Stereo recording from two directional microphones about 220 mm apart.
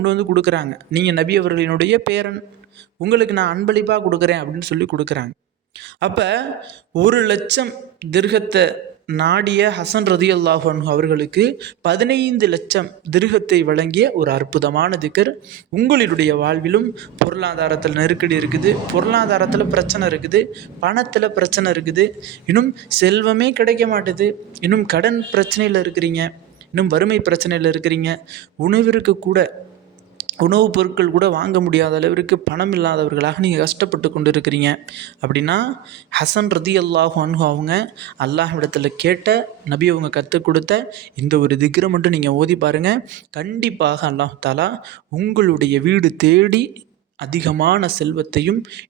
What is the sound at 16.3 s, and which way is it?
A man's voice, 50° right (ahead or behind).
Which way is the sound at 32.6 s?
50° right (ahead or behind).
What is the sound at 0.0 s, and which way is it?
A man's voice, 50° right (ahead or behind).